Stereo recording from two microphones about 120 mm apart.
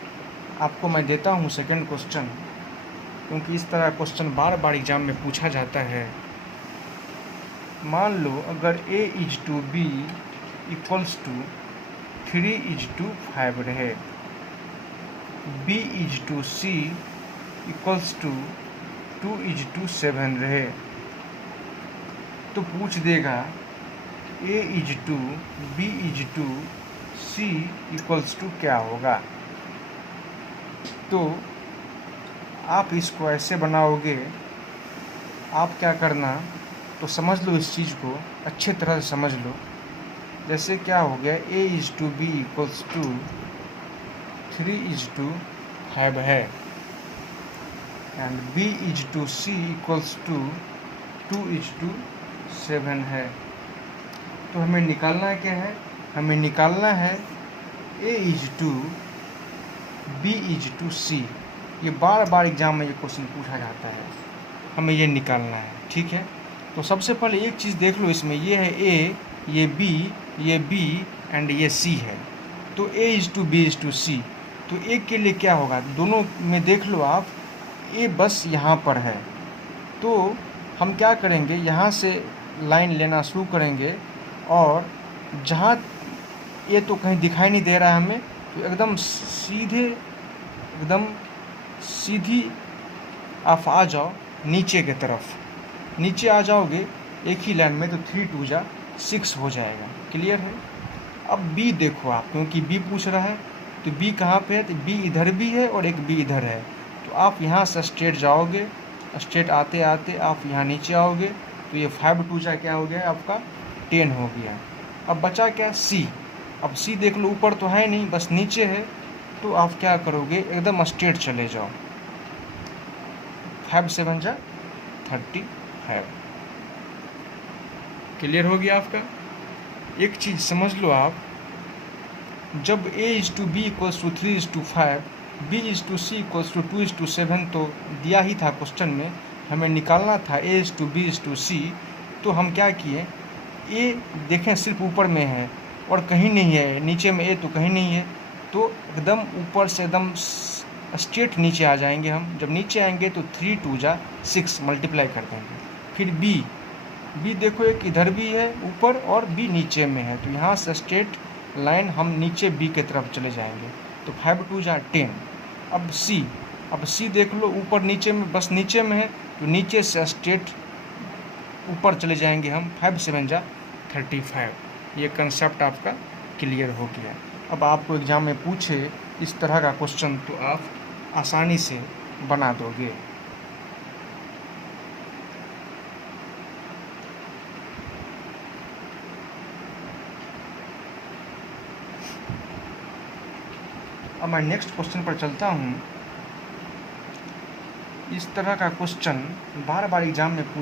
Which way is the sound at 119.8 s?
60° left (ahead or behind).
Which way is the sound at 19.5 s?
20° left (ahead or behind).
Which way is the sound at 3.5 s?
20° left (ahead or behind).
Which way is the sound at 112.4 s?
30° left (ahead or behind).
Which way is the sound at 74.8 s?
65° left (ahead or behind).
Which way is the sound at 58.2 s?
30° left (ahead or behind).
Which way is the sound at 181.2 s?
90° left.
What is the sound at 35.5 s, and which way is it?
Speech, 35° left (ahead or behind).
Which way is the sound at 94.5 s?
80° left.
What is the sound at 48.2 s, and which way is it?
Speech, 30° left (ahead or behind).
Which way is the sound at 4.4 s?
70° left (ahead or behind).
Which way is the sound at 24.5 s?
20° left (ahead or behind).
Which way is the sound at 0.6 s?
40° left (ahead or behind).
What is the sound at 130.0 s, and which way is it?
Speech, 90° left.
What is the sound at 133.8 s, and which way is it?
Speech, 55° left (ahead or behind).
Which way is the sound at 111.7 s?
55° left (ahead or behind).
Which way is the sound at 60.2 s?
30° left (ahead or behind).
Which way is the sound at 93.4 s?
50° left (ahead or behind).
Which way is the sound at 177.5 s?
55° left (ahead or behind).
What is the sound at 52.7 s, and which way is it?
Speech, 20° left (ahead or behind).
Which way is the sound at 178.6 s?
35° left (ahead or behind).